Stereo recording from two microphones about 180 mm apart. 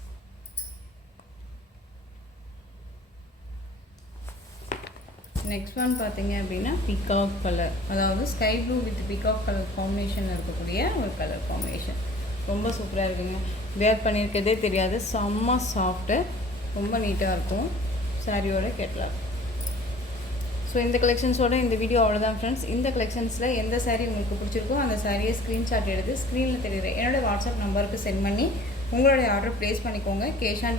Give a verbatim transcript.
Next one பார்த்தீங்க அப்படின்னா peacock colour, அதாவது sky blue with peacock colour காம்பினேஷனில் இருக்கக்கூடிய ஒரு கலர் காம்பினேஷன். ரொம்ப சூப்பராக இருக்குங்க. வேர் பண்ணியிருக்கிறதே தெரியாது, செம்ம சாஃப்ட்டு, ரொம்ப நீட்டாக இருக்கும். சாரியோட கேட்லாக். ஸோ இந்த கலெக்ஷன்ஸோட இந்த வீடியோ அவ்வளோதான் ஃப்ரெண்ட்ஸ். இந்த கலெக்ஷன்ஸில் எந்த சாரீ உங்களுக்கு பிடிச்சிருக்கோ அந்த சாரியை ஸ்க்ரீன்ஷாட் எடுத்து ஸ்க்ரீனில் தெரியுற என்னோடய வாட்ஸ்அப் நம்பருக்கு சென்ட் பண்ணி உங்களுடைய ஆர்டர் ப்ளேஸ் பண்ணிக்கோங்க. Cash on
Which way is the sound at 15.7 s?
45° left (ahead or behind).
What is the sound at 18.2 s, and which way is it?
A woman's voice, 45° left (ahead or behind).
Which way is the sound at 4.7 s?
45° left (ahead or behind).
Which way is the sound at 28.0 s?
55° left (ahead or behind).